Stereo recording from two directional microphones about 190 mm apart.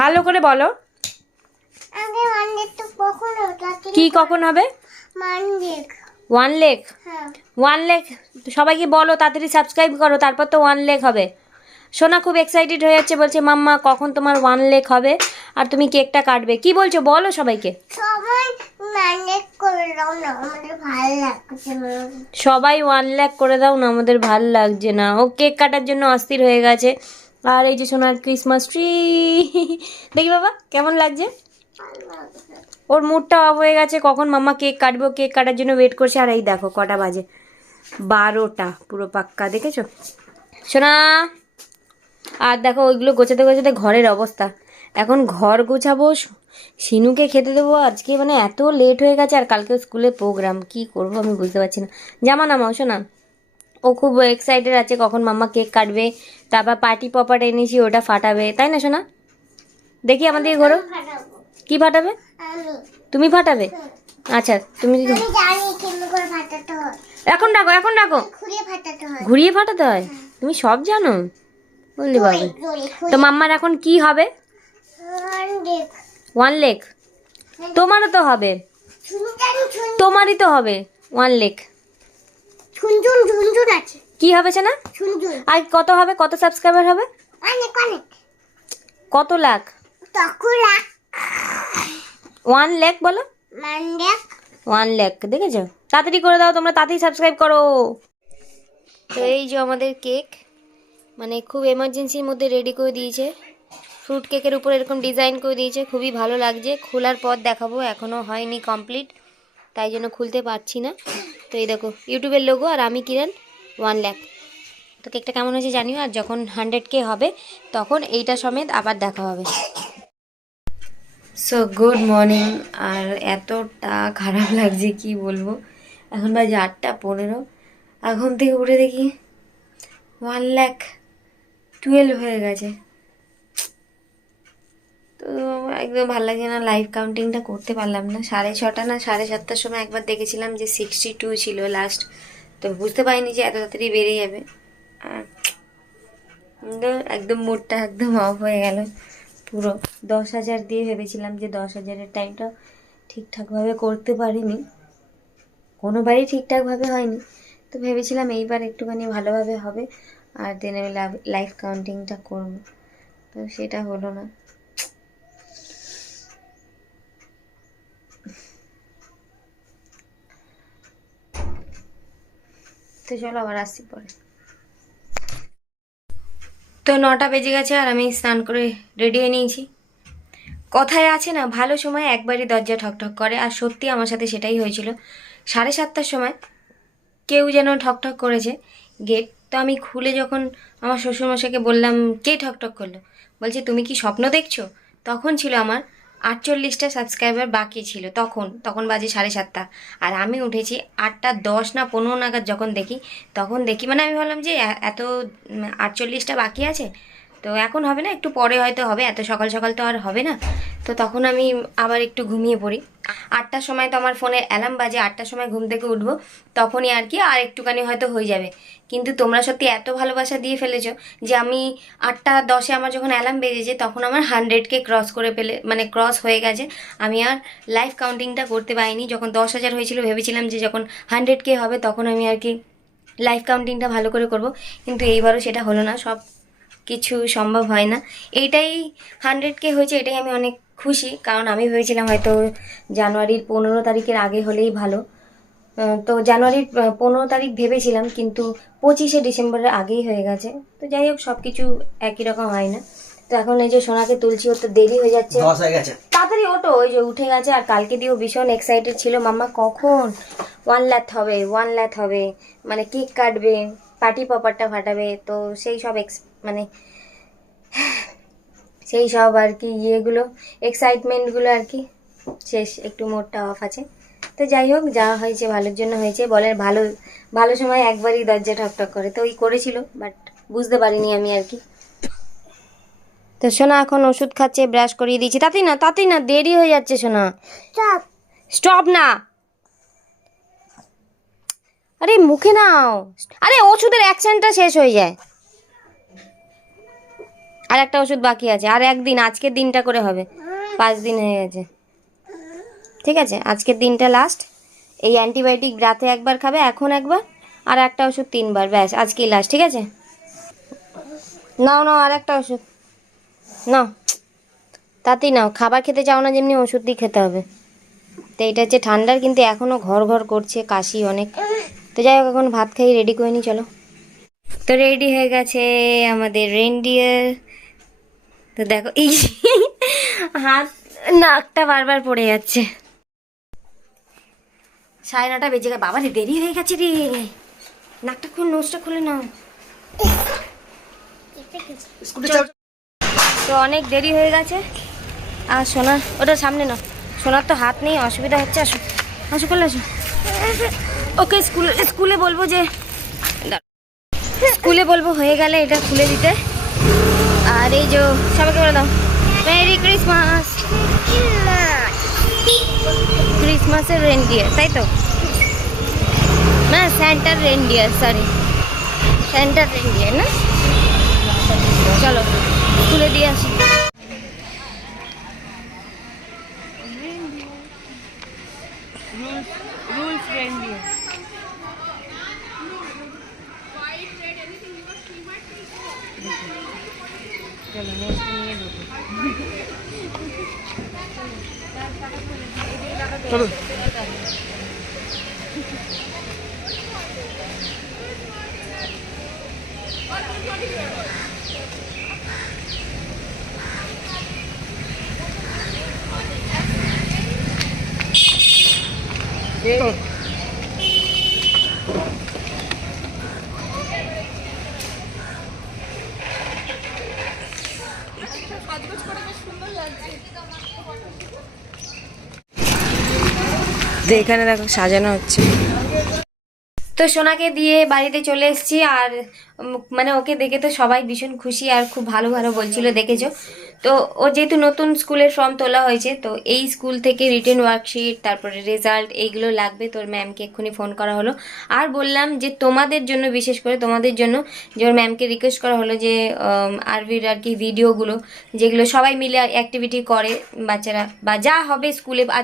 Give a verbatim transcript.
ভালো করে বলো। আগে ওয়ান লেগ তো কখন হবে? কি কখন হবে? One leg. One leg? হ্যাঁ ওয়ান লেগ। সবাইকে বলো তাড়াতাড়ি সাবস্ক্রাইব করো, তারপর তো ওয়ান লেগ হবে। সোনা খুব এক্সাইটেড হয়ে যাচ্ছে, বলছে মাম্মা কখন তোমার ওয়ান লেগ হবে আর তুমি কেকটা কাটবে। কি বলছো বলো সবাইকে। সবাই ওয়ান লেগ করে দাও না, আমাদের ভালো লাগছে না। সবাই ওয়ান লেগ করে দাও না, আমাদের ভালো লাগছে না। ও কেক কাটার জন্য অস্থির হয়ে গেছে। আর এই যে সোনার ক্রিসমাস ট্রি দেখি বাবা কেমন লাগছে। ওর মুডটা অফ হয়ে গেছে, কখন মাম্মা কেক কাটবো, কেক কাটার জন্য ওয়েট করছে। আর এই দেখো কটা বাজে, বারোটা পুরো পাক্কা, দেখেছো সোনা। আর দেখো ওইগুলো গোছাতে গোছাতে ঘরের অবস্থা। এখন ঘর গোছাবো, শিনুকে খেতে দেবো। আজকে মানে এত লেট হয়ে গেছে, আর কালকে স্কুলে প্রোগ্রাম, কি করবো আমি বুঝতে পারছি না। জামা নামাও শোনা। ও খুব এক্সাইটেড আছে কখন মাম্মা কেক কাটবে, তারপর পার্টি পপার এনেছি ওটা ফাটাবে, তাই না শোনা? দেখি আমাদের ঘরও কি ফাটাবে। তুমি ফাটাবে? আচ্ছা তুমি এখন ডাকো, এখন ডাকো। ঘুরিয়ে ফাটাতে হয়? তুমি সব জানো বললি বাবা। তো মাম্মার এখন কি হবে? One leg. তোমারও তো হবে, তোমারই তো হবে ওয়ান লেগ। কি হবে না? আর কত হবে, কত সাবস্ক্রাইবার হবে? কত লাখ? ওয়ান লেগ বলো। ওয়ান লেগ দেখেছো? তাড়াতাড়ি করে দাও তোমরা, তাড়াতাড়ি সাবস্ক্রাইব করো। তো এই যে আমাদের কেক, মানে খুব এমার্জেন্সির মধ্যে রেডি করে দিয়েছে। ফ্রুট কেকের উপর এরকম ডিজাইন করে দিয়েছে, খুবই ভালো লাগছে। খোলার পর দেখাবো, এখনও হয়নি কমপ্লিট, তাই জন্য খুলতে পারছি না। তো এই দেখো ইউটিউবের লোগো আর আমি কিরেন ওয়ান লাখ। তো কেকটা কেমন হয়েছে জানিও, আর যখন হান্ড্রেড কে হবে তখন এইটা সমেত আবার দেখা হবে। So good morning. আর এতটা খারাপ লাগছে কি বলবো। এখন বাজে আটটা পনেরো। এখন থেকে উঠে দেখি ওয়ান লাখ টুয়েলভ হয়ে গেছে। তো একদম ভালো লাগে না, লাইভ কাউন্টিংটা করতে পারলাম না। সাড়ে ছটা না সাড়ে সাতটার সময় একবার দেখেছিলাম যে সিক্সটি টু ছিল লাস্ট, তো বুঝতে পারিনি যে এত তাড়াতাড়ি বেড়ে যাবে। আর একদম মুডটা একদম অফ হয়ে গেল পুরো। দশ হাজার দিয়ে ভেবেছিলাম যে দশ হাজারের টাইমটা ঠিকঠাকভাবে করতে পারিনি, কোনোবারই ঠিকঠাকভাবে হয়নি। তো ভেবেছিলাম এইবার একটুখানি ভালোভাবে হবে, আর দেন আমি লাইভ কাউন্টিংটা করবো, তো সেটা হলো না। তো চলো আবার আসছি পরে। তো নটা বেজে গেছে আর আমি স্নান করে রেডি হয়ে নিয়েছি। কথায় আছে না, ভালো সময় একবারই দরজা ঠকঠক করে, আর সত্যি আমার সাথে সেটাই হয়েছিল। সাড়ে সাতটার সময় কেউ যেন ঠকঠক করেছে গেট। তো আমি খুলে যখন আমার শ্বশুরমশাইকে বললাম কে ঠকঠক করলো, বলছে তুমি কি স্বপ্ন দেখছো? তখন ছিল আমার আটচল্লিশটা সাবস্ক্রাইবার বাকি ছিল, তখন তখন বাজে সাড়ে সাতটা। আর আমি উঠেছি আটটা দশ না পনেরো নাগাদ। যখন দেখি তখন দেখি মানে আমি ভাবলাম যে এত আটচল্লিশটা বাকি আছে, তো এখন হবে না, একটু পরে হয়তো হবে, এত সকাল সকাল তো আর হবে না। তো তখন আমি আবার একটু ঘুমিয়ে পড়ি। আটটার সময় তো আমার ফোনে অ্যালার্ম বাজে, আটটার সময় ঘুম থেকে উঠবো, তখনই আর কি আর একটুখানি হয়তো হয়ে যাবে। কিন্তু তোমরা সত্যি এত ভালোবাসা দিয়ে ফেলেছো যে আমি আটটা দশে আমার যখন অ্যালার্ম বেজেছে তখন আমার হান্ড্রেডকে ক্রস করে ফেলে মানে ক্রস হয়ে গেছে। আমি আর লাইভ কাউন্টিংটা করতে পারিনি। যখন দশ হাজার হয়েছিল ভেবেছিলাম যে যখন হান্ড্রেডকে হবে তখন আমি আর কি লাইভ কাউন্টিংটা ভালো করে করব, কিন্তু এইবারও সেটা হলো না। সব কিছু সম্ভব হয় না। এইটাই হান্ড্রেডকে হয়েছে, এটাই আমি অনেক খুশি, কারণ আমি ভেবেছিলাম হয়তো জানুয়ারির পনেরো তারিখের আগে হলেই ভালো। তো জানুয়ারির পনেরো তারিখ ভেবেছিলাম, কিন্তু পঁচিশে ডিসেম্বরের আগেই হয়ে গেছে। তো যাই হোক, সব কিছু একই রকম হয় না। তো এখন এই যে সোনাকে তুলছি, ওর তো দেরি হয়ে যাচ্ছে, তাড়াতাড়ি ওটো। ওই যে উঠে গেছে, আর কালকে দিয়েও ভীষণ এক্সাইটেড ছিল, মাম্মা কখন ওয়ান ল্যাথ হবে ওয়ান ল্যাথ হবে মানে কেক কাটবে, পার্টি পপারটা ফাটাবে। তো সেই সব এক্স মানে সেই সব আর কি ইয়েগুলো, এক্সাইটমেন্টগুলো আর কি শেষ, একটু মোডটা অফ আছে। তো যাই হোক, যা হয়েছে ভালোর জন্য হয়েছে। বলে ভালো ভালো সময় একবারই দরজা ঠকঠক করে, তো ওই করেছিল, বাট বুঝতে পারিনি আমি আর কি। তো সোনা এখন ওষুধ খাচ্ছে, ব্রাশ করিয়ে দিয়েছি। তাতেই না তাতেই না দেরি হয়ে যাচ্ছে সোনা, স্টপ না, আরে মুখে নাও, আরে ওষুধের অ্যাকশনটা শেষ হয়ে যায়, আর একটা ওষুধ বাকি আছে, আর একদিন, আজকের দিনটা করে হবে, পাঁচ দিন হয়ে গেছে। ঠিক আছে, আজকের দিনটা লাস্ট। এই অ্যান্টিবায়োটিক রাতে একবার খাবে, এখন একবার, আর একটা ওষুধ তিনবার, ব্যাস আজকেই লাস্ট। ঠিক আছে, নাও নাও আর একটা ওষুধ নাও, তাতেই নাও। খাবার খেতে চাও না যেমনি, ওষুধ দিয়ে খেতে হবে। তো এটা হচ্ছে ঠান্ডার, কিন্তু এখনও ঘর ঘর করছে, কাশি অনেক। তো যাই হোক, এখন ভাত খাই, রেডি করে নিই, চলো। তো রেডি হয়ে গেছে আমাদের রেনডিয়ার। তো দেখো, এই হাত নাকটা বারবার পড়ে যাচ্ছে। সাড়ে নটা বেজে গেছে, বাবা রে দেরি হয়ে গেছে রে, নাকটা খুলে নোজটা খুলে নাও। তো অনেক দেরি হয়ে গেছে, আর সোনা ওটা সামনে নাও, সোনার তো হাত নেই, অসুবিধা হচ্ছে। আসো আসো করলে আসো, ওকে স্কুলে স্কুলে বলবো যে স্কুলে বলবো হয়ে গেলে এটা খুলে দিতে। আর এই যে সবাইকে বলে দাও মেরি ক্রিসমাস, ক্রিসমাসের রেনডিয়ার, তাই তো না, স্যান্টার রেনডিয়ার, সরি স্যান্টার রেনডিয়ার না। চলো খুলে দিয়ে আসি। রুলস রেনডিয়ার, চলো নেক্সট নিয়ে দেবো। চলো এখানে দেখো সাজানো হচ্ছে। তো সোনাকে দিয়ে বাড়িতে চলে এসেছি, আর মানে ওকে দেখে তো সবাই ভীষণ খুশি আর খুব ভালো ভালো বলছিল, দেখেছো তো। ও যেহেতু নতুন স্কুলের ফর্ম তোলা হয়েছে, তো এই স্কুল থেকে রিটেন ওয়ার্কশিট, তারপরে রেজাল্ট, এইগুলো লাগবে। তোর ম্যামকে এক্ষুনি ফোন করা হলো, আর বললাম যে তোমাদের জন্য, বিশেষ করে তোমাদের জন্য, যে ওর ম্যামকে রিকোয়েস্ট করা হলো যে আরবির আর কি ভিডিওগুলো, যেগুলো সবাই মিলে অ্যাক্টিভিটি করে বাচ্চারা, বা যা হবে স্কুলে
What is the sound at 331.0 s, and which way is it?
A woman's voice, 10° left (ahead or behind).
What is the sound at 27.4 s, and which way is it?
Speech, 15° left (ahead or behind).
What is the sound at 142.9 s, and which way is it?
Speech, 5° right (ahead or behind).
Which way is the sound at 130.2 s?
5° right (ahead or behind).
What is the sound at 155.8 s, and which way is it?
Speech, 10° left (ahead or behind).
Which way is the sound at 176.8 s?
5° left (ahead or behind).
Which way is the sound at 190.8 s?
5° left (ahead or behind).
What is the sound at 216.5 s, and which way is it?
Speech, centre (ahead or behind).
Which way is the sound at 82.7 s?
10° left (ahead or behind).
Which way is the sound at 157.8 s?
Centre (ahead or behind).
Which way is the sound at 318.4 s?
5° right (ahead or behind).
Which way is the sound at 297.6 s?
5° right (ahead or behind).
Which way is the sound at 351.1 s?
5° right (ahead or behind).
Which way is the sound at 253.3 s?
20° left (ahead or behind).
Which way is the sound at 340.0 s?
15° left (ahead or behind).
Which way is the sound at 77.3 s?
10° left (ahead or behind).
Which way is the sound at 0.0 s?
Centre (ahead or behind).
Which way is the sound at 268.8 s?
10° left (ahead or behind).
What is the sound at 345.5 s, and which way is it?
A woman's voice, 5° right (ahead or behind).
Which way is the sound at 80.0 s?
5° left (ahead or behind).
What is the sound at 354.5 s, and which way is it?
A woman's voice, 5° left (ahead or behind).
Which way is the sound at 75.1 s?
5° right (ahead or behind).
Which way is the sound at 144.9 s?
5° right (ahead or behind).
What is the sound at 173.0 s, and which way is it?
A woman's voice, centre (ahead or behind).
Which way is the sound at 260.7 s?
20° left (ahead or behind).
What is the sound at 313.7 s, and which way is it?
Speech, centre (ahead or behind).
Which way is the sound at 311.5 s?
20° right (ahead or behind).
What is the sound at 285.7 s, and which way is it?
A child's voice, centre (ahead or behind).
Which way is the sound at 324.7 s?
5° right (ahead or behind).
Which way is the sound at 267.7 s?
10° left (ahead or behind).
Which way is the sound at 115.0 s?
5° left (ahead or behind).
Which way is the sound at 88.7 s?
10° left (ahead or behind).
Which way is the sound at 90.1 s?
10° right (ahead or behind).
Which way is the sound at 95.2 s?
5° left (ahead or behind).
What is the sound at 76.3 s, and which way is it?
A child's voice, 5° right (ahead or behind).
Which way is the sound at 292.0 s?
10° left (ahead or behind).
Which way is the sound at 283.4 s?
5° right (ahead or behind).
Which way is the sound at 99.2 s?
Centre (ahead or behind).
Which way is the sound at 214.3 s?
Centre (ahead or behind).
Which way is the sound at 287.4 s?
5° right (ahead or behind).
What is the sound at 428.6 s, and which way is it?
Speech, centre (ahead or behind).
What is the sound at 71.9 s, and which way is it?
A child's voice, 5° right (ahead or behind).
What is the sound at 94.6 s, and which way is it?
A child's voice, 10° left (ahead or behind).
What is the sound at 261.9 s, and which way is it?
Speech, 15° left (ahead or behind).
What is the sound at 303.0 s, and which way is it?
A woman's voice, 10° right (ahead or behind).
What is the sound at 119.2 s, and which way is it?
Speech, centre (ahead or behind).